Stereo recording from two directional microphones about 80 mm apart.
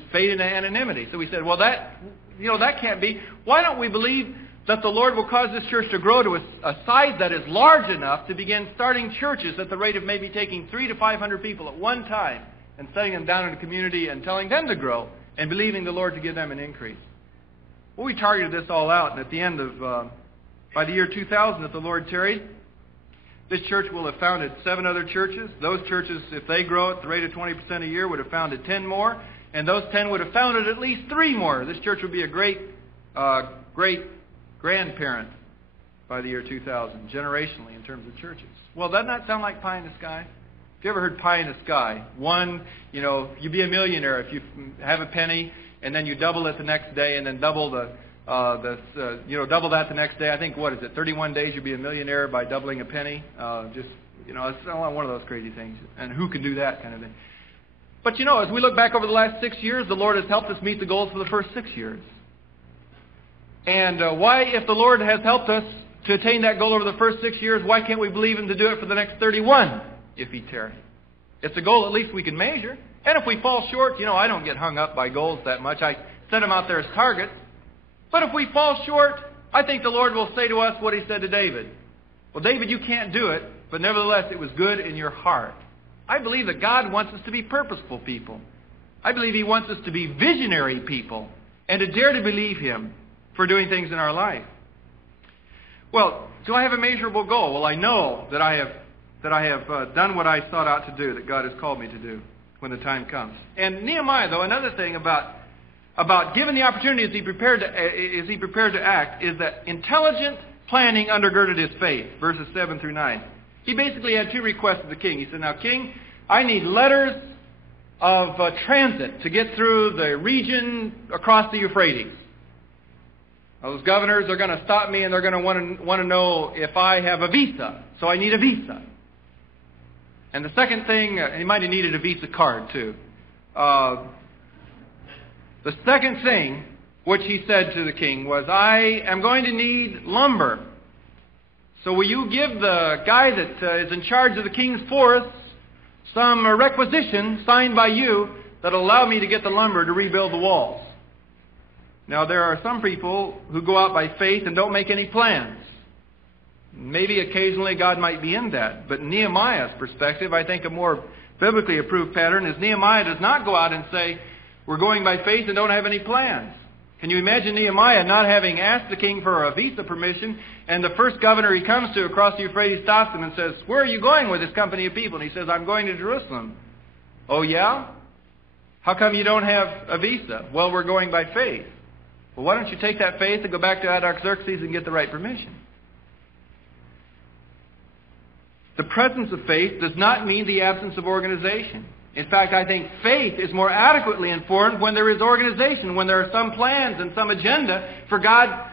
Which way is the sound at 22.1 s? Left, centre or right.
Left.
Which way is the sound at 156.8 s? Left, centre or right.
Left.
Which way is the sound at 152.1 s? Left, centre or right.
Left.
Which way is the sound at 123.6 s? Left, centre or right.
Left.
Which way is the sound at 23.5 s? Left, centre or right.
Left.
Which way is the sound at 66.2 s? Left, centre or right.
Left.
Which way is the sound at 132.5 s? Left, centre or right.
Left.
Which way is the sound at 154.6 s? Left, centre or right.
Left.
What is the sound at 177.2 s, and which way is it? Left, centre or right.
A man's voice, left.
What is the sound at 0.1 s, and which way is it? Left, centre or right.
A man's voice, left.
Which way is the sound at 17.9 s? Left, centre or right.
Left.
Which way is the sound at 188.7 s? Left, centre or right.
Left.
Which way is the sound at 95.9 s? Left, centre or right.
Left.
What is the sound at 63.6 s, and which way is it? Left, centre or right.
A man's voice, left.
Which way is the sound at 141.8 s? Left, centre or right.
Left.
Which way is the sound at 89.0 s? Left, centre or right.
Left.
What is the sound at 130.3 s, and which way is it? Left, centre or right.
A man's voice, left.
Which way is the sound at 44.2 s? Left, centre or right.
Left.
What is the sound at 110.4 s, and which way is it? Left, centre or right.
A man's voice, left.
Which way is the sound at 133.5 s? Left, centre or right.
Left.